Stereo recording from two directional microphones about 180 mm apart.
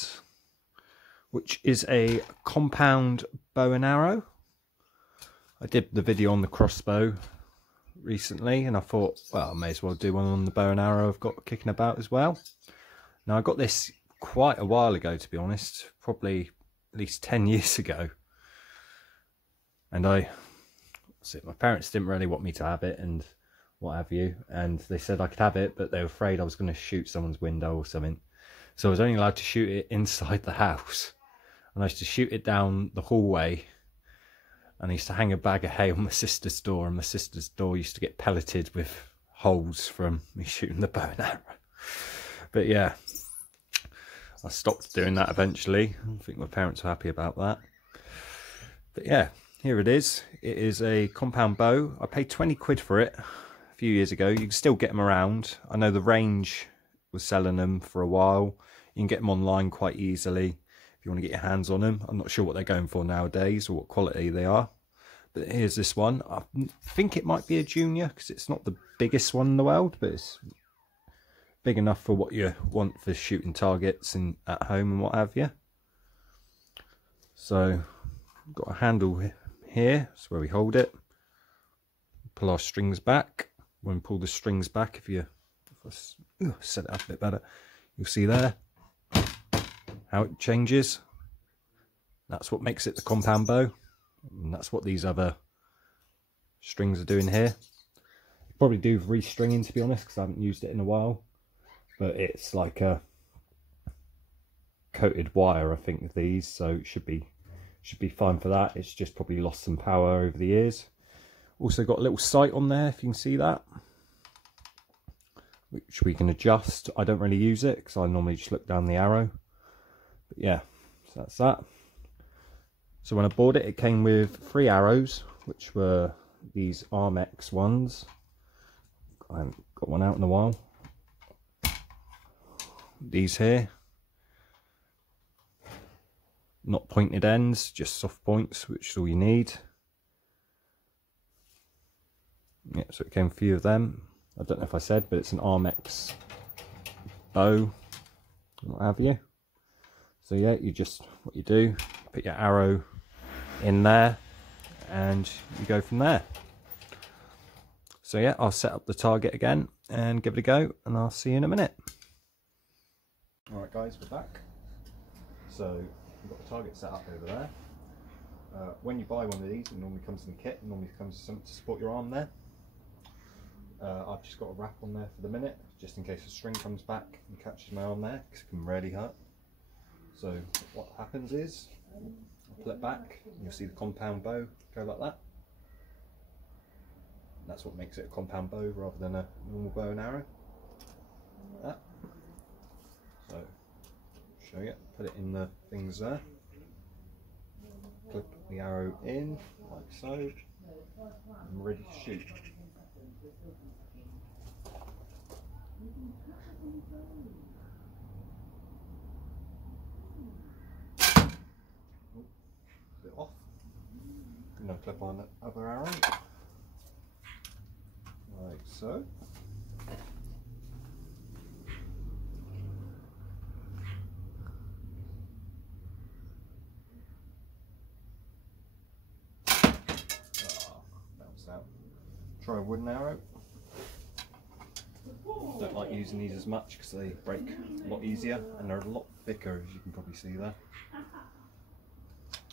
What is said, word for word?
which is a compound bow and arrow. I did the video on the crossbow recently, and I thought, well, I may as well do one on the bow and arrow I've got kicking about as well. Now, I got this quite a while ago, to be honest, probably at least ten years ago. And I, my parents didn't really want me to have it and what have you, and they said I could have it, but they were afraid I was going to shoot someone's window or something. So I was only allowed to shoot it inside the house, and I used to shoot it down the hallway. And I used to hang a bag of hay on my sister's door, and my sister's door used to get pelleted with holes from me shooting the bow and arrow. But yeah, I stopped doing that eventually. I think my parents were happy about that. But yeah, here it is. It is a compound bow. I paid twenty quid for it a few years ago. You can still get them around. I know the Range was selling them for a while. You can get them online quite easily if you want to get your hands on them. I'm not sure what they're going for nowadays or what quality they are. But here's this one. I think it might be a junior because it's not the biggest one in the world, but it's big enough for what you want for shooting targets and at home and what have you. So I've got a handle here. That's where we hold it. Pull our strings back. When we pull the strings back, if you if I uh, set it up a bit better, you'll see there how it changes. That's what makes it the compound bow, and that's what these other strings are doing here. Probably do restringing, to be honest, because I haven't used it in a while, but it's like a coated wire, I think, with these, so it should be should be fine for that. It's just probably lost some power over the years. Also got a little sight on there, if you can see that, which we can adjust. I don't really use it because I normally just look down the arrow. But yeah, so that's that. So when I bought it, it came with three arrows, which were these Armex ones. I haven't got one out in a while. These here, not pointed ends, just soft points, which is all you need. Yeah, so it came with a few of them. I don't know if I said, but it's an Armex bow, what have you. So yeah, you just, what you do, put your arrow in there and you go from there. So yeah, I'll set up the target again and give it a go, and I'll see you in a minute. Alright guys, we're back. So we've got the target set up over there. Uh, when you buy one of these, it normally comes in a kit, it normally comes with something to support your arm there. Uh, I've just got a wrap on there for the minute, just in case the string comes back and catches my arm there, because it can really hurt. So what happens is, I'll pull it back, and you'll see the compound bow go like that. And that's what makes it a compound bow rather than a normal bow and arrow. Like that. So, show you, put it in the things there. Clip the arrow in, like so, and we're ready to shoot. Bit off. And then clip on the other arrow, like so. Oh, bounced out. Try a wooden arrow. Don't like using these as much because they break a lot easier and they're a lot thicker, as you can probably see there.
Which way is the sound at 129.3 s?
30° right (ahead or behind).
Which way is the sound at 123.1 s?
15° right (ahead or behind).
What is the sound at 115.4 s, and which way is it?
Speech, 30° right (ahead or behind).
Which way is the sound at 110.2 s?
35° right (ahead or behind).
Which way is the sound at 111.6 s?
25° right (ahead or behind).